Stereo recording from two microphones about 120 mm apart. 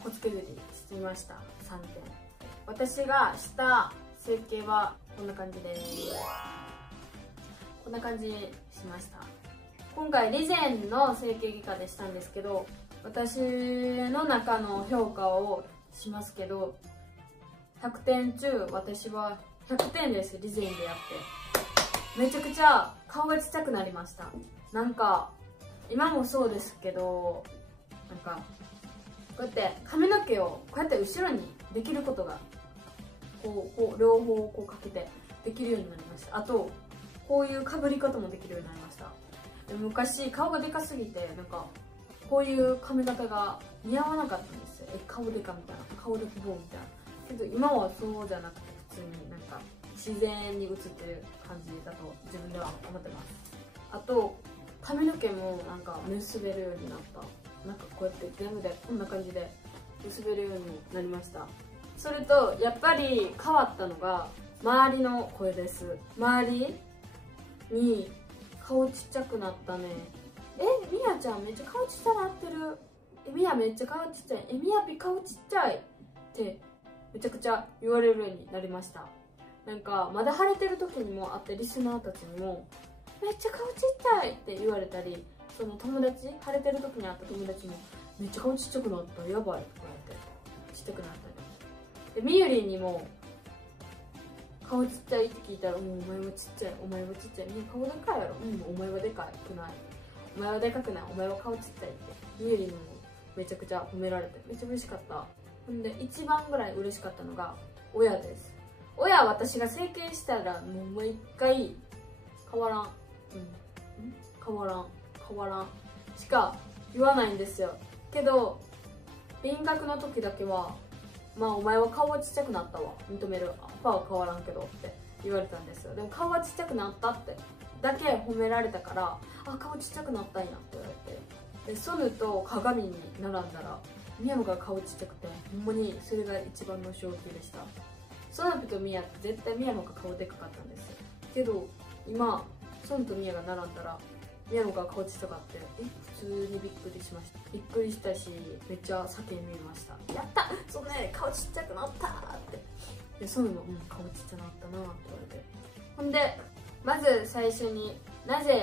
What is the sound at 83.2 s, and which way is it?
A woman's voice, 25° left (ahead or behind).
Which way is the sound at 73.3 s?
25° left (ahead or behind).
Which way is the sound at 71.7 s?
Centre (ahead or behind).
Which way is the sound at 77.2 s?
25° left (ahead or behind).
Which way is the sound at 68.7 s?
25° left (ahead or behind).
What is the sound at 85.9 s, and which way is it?
A woman's voice, 25° left (ahead or behind).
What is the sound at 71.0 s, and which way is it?
A woman's voice, 20° left (ahead or behind).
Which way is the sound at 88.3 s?
25° left (ahead or behind).